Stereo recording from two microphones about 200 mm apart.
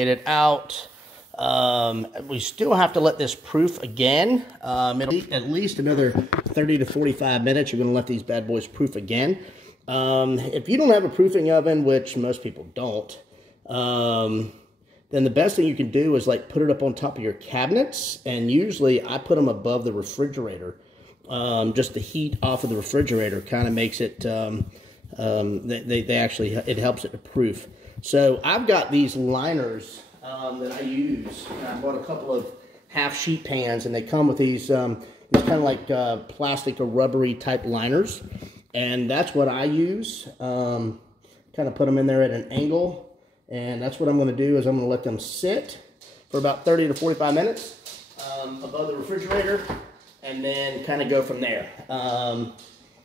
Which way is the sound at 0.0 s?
Centre (ahead or behind).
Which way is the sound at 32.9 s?
15° right (ahead or behind).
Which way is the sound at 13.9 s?
35° right (ahead or behind).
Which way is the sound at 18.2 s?
35° right (ahead or behind).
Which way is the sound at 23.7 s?
35° right (ahead or behind).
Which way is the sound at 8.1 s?
35° right (ahead or behind).